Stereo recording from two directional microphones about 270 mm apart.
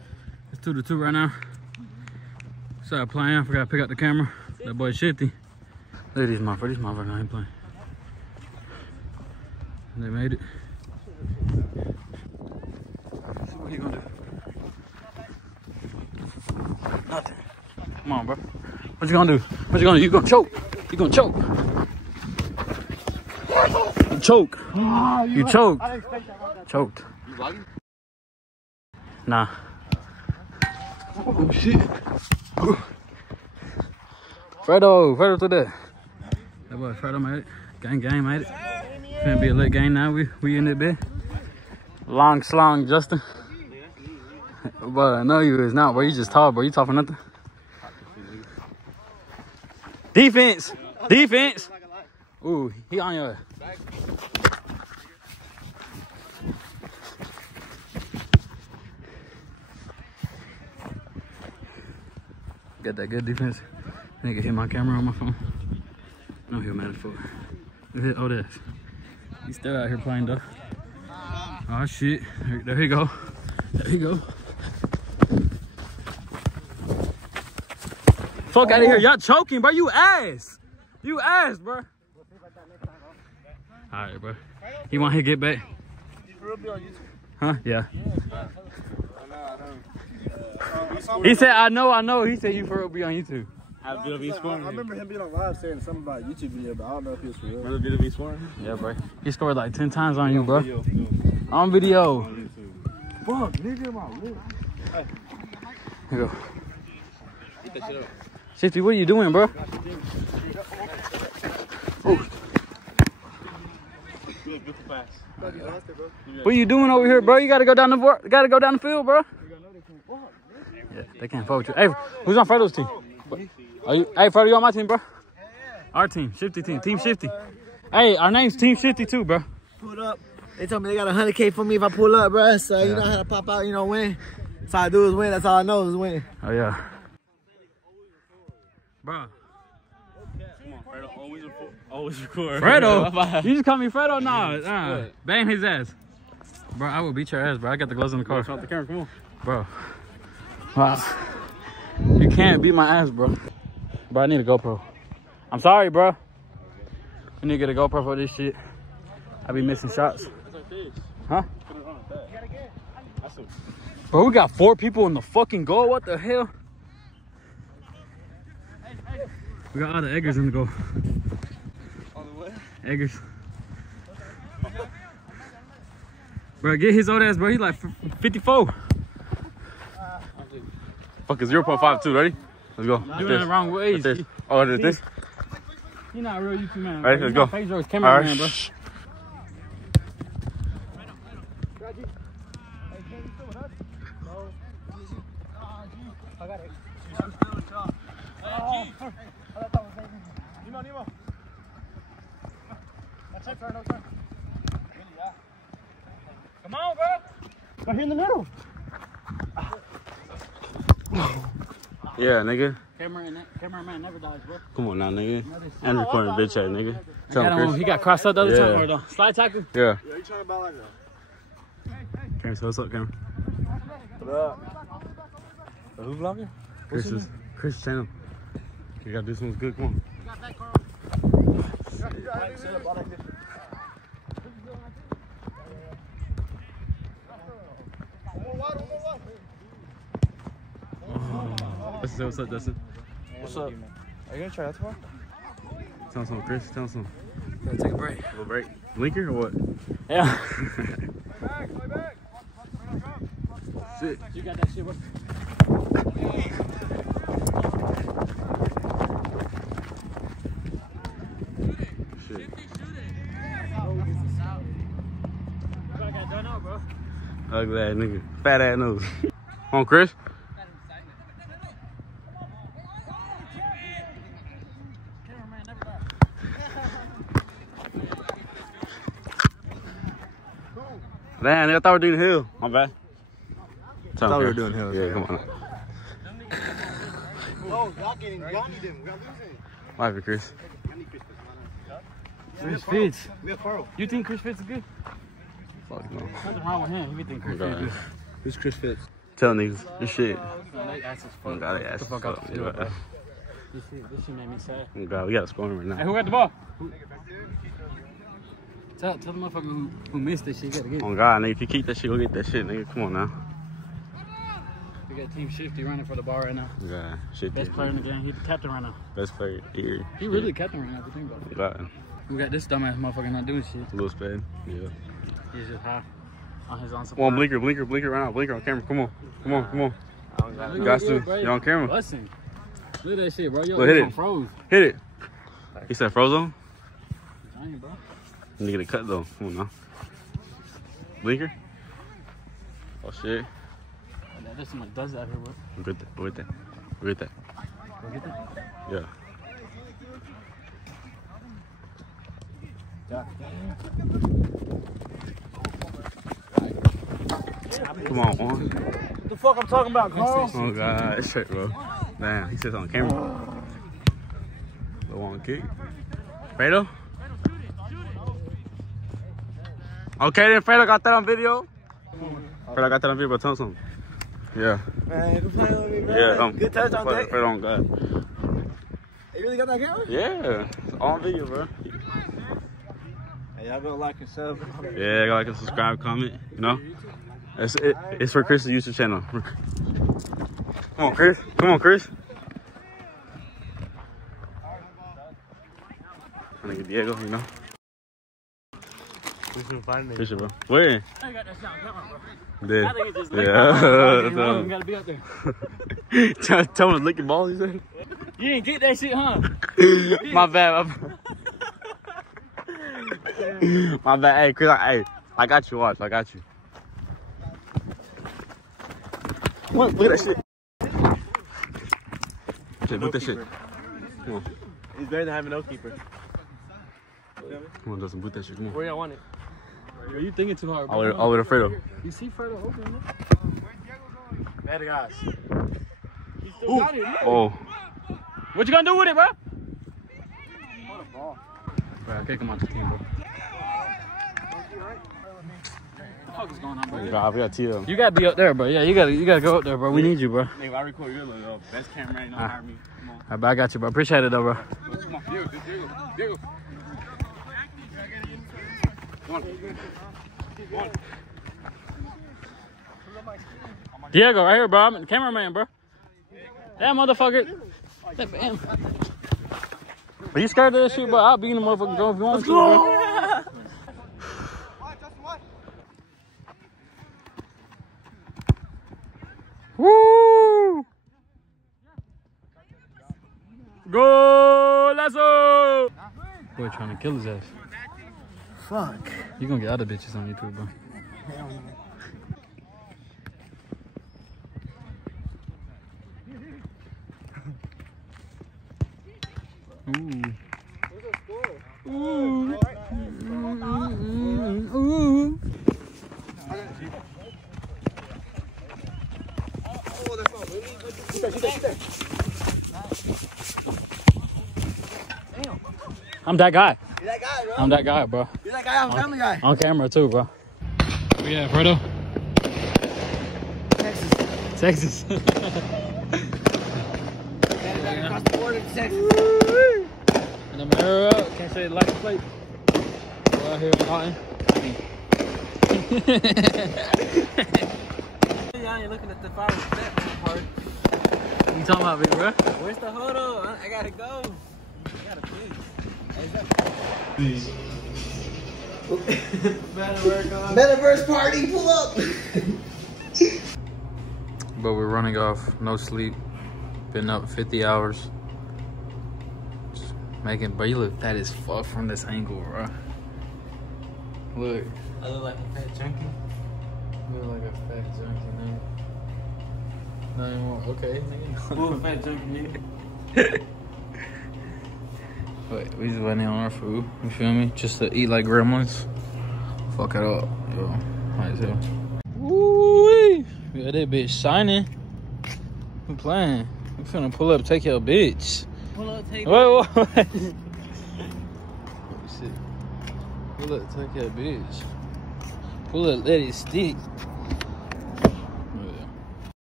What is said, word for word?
It's two to two right now. Started playing. I forgot to pick up the camera. That boy shifty. Look at these motherfuckers. These motherfuckers ain't playing. And they made it. Let's see what he gonna do. Nothing. Come on, bro. What you gonna do? What you gonna do? You gonna choke. You gonna choke. You choke. You choked. Choked. You vlogging? Nah. Oh shit. Fredo, Fredo to that. That boy Fredo made it. Gang gang made it. It's gonna be a lit game now. We we in it bit. Long slong Justin. But I know you is not, bro. You just tall, bro. You talking nothing. Defense! Defense! Ooh, he on your back. Got that good defense. Nigga hit my camera on my phone. No, he'll mad as fuck. Hit Odes. He's still out here playing though. Oh shit. There, there he go. There he go. Fuck oh. Out of here. Y'all choking, bro. You ass. You ass, bro. Alright, bro. You want him to get back? Huh? Yeah. He said, I know, I know. He said you for real be on YouTube. I, I, I remember him being on live saying something about a YouTube video, but I don't know if he was for real. Remember B W B scoring? Yeah, bro. He scored like ten times on you, bro. Video, on video. On YouTube. Fuck, nigga, my lip. Hey. Here you go. Get that shit up. Shifty, what are you doing, bro? Oh. What are you doing over here, bro? You gotta go down the gotta go down the field, bro. Yeah, they can't fuck with you. Hey, who's on Fredo's team? Are you? Hey, Fredo, you on my team, bro? Our team, Shifty team, Team Shifty. Hey, our name's Team Shifty too, bro. Pull up. They told me they got a hundred K for me if I pull up, bro. So yeah. You know how to pop out, you know, win. That's all I do is win. That's all I know is win. Oh yeah. Bro. Come on, Fredo. Always record. Always record. Fredo? You just call me Fredo? Nah. nah. Bang his ass. Bro, I will beat your ass, bro. I got the gloves in the car. Shut the camera. Come on. Bro. Wow. You can't beat my ass, bro. Bro, I need a GoPro. I'm sorry, bro. I need to get a GoPro for this shit. I be missing shots. Huh? Bro, we got four people in the fucking goal. What the hell? We got all the eggers in the goal. All the what? Eggers. Bro, get his old ass, bro. He's like fifty-four. Uh, Fuck, it's zero point five two. Ready? Let's go. You're doing it the wrong way. Oh, it is this? You're not a real YouTube man. All right, let's go. Pedro's camera man, bro. I got it. Oh, Nemo, Nemo. That's it, turn, no turn. Come on, bro. Right here in the middle. Yeah, nigga. Camera, cameraman never dies, bro. Come on now, nigga. And recording bitch ass, nigga. Tell him, Chris. He got crossed up the other yeah. time, or the slide tackle? Yeah. Yeah, you trying to buy like that? Cameron, so what's up, Cameron? What up? Who's vlogging? Chris is Chris channel. You gotta do something good, come on. You got that, Carl. What's up, what's up, Dustin? What's up? Are you gonna try that tomorrow? Tell him something, Chris. Tell him something. Gonna take a break. A little break. Blinker or what? Yeah. Play back, play back. Shit. You got that shit, bro. Shit. Ugly ass nigga. Fat ass nose. Come on, Chris. Man, I thought we were doing hill. My bad. I thought we were doing hill. Yeah, come on. Oh, y'all getting, y'all need him. We're losing. Why, Chris? Chris Fitz. You think Chris Fitz is good? Fuck no. Nothing wrong with him. You think Chris Fitz is good? Who's Chris Fitz? Tell niggas your shit. Oh God, they ass as fuck. This shit made me sad. Oh God, we got a score right now. Hey, who got the ball? Tell, tell the motherfucker who, who missed that shit, you gotta get it. Oh God, nigga, if you keep that shit, go get that shit, nigga. Come on now. We got Team Shifty running for the ball right now. Yeah, Shifty. Best player in the game. He's the captain right now. Best player, Erie. He really the captain right now, if you think about it. God. We got this dumbass motherfucker not doing shit. Little spade, yeah. He's just high on his own supply. Come on, blinker, blinker, blinker right now. Blinker on camera. Come on, come on, come on. You got to. You're on camera. Busting. Look at that shit, bro. Yo, Look, hit it. Froze. Hit it. He said froze on? Dang, bro. You get a cut though. Come on now. Blinker. Oh shit. There's some dust out here, bro. We'll get that. We'll get that. We'll get that. We'll get that? Yeah. Come on, Juan. What the fuck I'm talking about, Carl? Oh God, it's straight, bro. Damn, he says on camera. The one kick. Fredo? Okay then, Fredo got that on video. Fredo got that on video, but tell him something. Yeah. Man, good play on me, bro. Yeah, um, good touch on deck. Fredo on God. You really got that camera? Yeah, it's on video, bro. Hey, y'all go like and sub. Yeah, go like and subscribe, comment. You know, it's it, it's for Chris's YouTube channel. Come on, Chris. Come on, Chris. Trying to get Diego, you know. We should find me. Fisher, bro. Where? I got that sound coming, bro. Dead. I think it's just yeah. You gotta be out there. tell, tell him to lick your balls, you said? You didn't get that shit, huh? My bad. My, my bad. Hey, Chris, I, hey, I got you. Watch. I got you. What? Look at that shit. Shit, look at that shit. Come on. It's better than having no keeper. Come on, doesn't boot that shit. Come on. Where y'all want it? Are you thinking too hard, bro? All the way to Fredo. You see Fredo open, man? Bad guys. He still Ooh. got it. Look. Oh. What you gonna do with it, bro? What a ball. Bro, I kick him out the team, bro. What the fuck is going on, bro? God, we got Tito. You gotta be up there, bro. Yeah, you gotta, you gotta go up there, bro. We need you, bro. Nigga, I record your little best camera right now. Hire me. Come on. All right, bro, I got you, bro. Appreciate it, though, bro. Come on, Diego, Diego, Diego. Come on. Come on. Diego, right here, bro. I'm the cameraman, bro. That motherfucker. That man. Are you scared of that shit, bro? I'll be in the motherfucking drone if you want to, bro. Woo! Go, Lasso! Boy, trying to kill his ass. Fuck. You gonna get other bitches on YouTube, bro. Hell no. Ooh. Ooh. Ooh. Ooh. Ooh. Oh, that's not really good. Shoot that, shoot that, shoot that. Damn. I'm that guy. You're that guy, bro. I'm that guy, bro. You're that guy, I'm a family guy. On camera, too, bro. Where you at, Fredo? Texas. Texas. Across the border to Texas. And the mirror up. Can't say the license plate. We're out here in Lawton. Y'all ain't looking at the fire step part. What you talking about, big bro? Where's the hold on? I gotta go. I gotta please. Please. Metaverse party, pull up. But we're running off, no sleep. Been up fifty hours. Just making, but you look fat as fuck from this angle, bro. Look. I look like a fat junkie. You look like a fat junkie, man. Not anymore. Okay, nigga. Who's a fat junkie, nigga? But we just waiting on our food. You feel me? Just to eat like gremlins. Fuck it up, yo. Might as well. Woo-wee! Yeah, that bitch shining. We playing. We finna pull up, take your bitch. Pull up, take. Wait, wait, wait. Let me see. Pull up, take your bitch. Pull up, let it stick.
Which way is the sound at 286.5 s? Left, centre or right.
Left.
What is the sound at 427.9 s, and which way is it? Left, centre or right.
A man's voice, centre.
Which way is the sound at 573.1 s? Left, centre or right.
Centre.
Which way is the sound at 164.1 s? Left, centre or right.
Centre.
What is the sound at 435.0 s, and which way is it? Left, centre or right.
Speech, left.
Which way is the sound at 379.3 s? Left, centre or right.
Right.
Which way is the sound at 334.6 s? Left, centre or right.
Centre.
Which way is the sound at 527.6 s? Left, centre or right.
Centre.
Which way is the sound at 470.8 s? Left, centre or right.
Left.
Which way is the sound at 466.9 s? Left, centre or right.
Left.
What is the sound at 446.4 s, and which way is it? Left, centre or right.
Speech, centre.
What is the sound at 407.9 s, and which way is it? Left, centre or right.
Speech, left.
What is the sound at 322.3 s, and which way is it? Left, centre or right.
Speech, left.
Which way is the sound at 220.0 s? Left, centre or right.
Left.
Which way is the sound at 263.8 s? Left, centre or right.
Centre.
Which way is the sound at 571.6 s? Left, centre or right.
Left.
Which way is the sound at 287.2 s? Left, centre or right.
Centre.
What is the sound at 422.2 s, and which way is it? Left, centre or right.
Walk, left.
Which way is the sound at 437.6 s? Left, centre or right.
Left.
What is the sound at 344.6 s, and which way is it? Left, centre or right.
Speech, centre.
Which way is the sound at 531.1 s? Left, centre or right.
Centre.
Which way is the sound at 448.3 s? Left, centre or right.
Centre.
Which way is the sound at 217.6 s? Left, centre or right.
Centre.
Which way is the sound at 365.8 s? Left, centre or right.
Centre.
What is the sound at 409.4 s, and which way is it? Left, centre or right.
Speech, centre.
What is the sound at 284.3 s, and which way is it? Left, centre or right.
A man's voice, centre.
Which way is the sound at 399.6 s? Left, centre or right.
Left.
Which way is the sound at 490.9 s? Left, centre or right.
Left.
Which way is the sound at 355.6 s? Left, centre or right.
Centre.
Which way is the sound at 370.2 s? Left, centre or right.
Centre.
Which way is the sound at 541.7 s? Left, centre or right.
Centre.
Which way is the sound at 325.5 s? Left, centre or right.
Left.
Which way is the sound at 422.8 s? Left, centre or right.
Centre.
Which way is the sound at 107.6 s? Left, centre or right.
Left.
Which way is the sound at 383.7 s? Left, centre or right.
Left.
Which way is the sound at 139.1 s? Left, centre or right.
Centre.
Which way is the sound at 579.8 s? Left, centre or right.
Centre.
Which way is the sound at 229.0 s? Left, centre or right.
Centre.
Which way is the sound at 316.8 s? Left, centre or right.
Centre.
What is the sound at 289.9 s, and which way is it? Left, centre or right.
Speech, centre.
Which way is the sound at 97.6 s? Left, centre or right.
Centre.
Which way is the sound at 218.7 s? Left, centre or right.
Right.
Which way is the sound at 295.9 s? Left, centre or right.
Centre.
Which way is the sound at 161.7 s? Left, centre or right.
Right.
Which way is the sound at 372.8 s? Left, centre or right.
Centre.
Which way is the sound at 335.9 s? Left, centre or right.
Centre.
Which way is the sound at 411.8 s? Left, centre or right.
Centre.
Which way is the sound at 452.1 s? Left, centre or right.
Centre.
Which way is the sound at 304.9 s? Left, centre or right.
Centre.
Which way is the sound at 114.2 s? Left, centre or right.
Left.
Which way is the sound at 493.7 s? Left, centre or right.
Centre.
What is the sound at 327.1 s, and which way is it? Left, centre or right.
Speech, centre.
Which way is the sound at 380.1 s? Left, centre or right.
Centre.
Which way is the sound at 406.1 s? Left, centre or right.
Centre.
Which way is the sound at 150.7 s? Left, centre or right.
Centre.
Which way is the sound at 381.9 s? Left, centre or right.
Left.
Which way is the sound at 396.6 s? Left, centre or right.
Centre.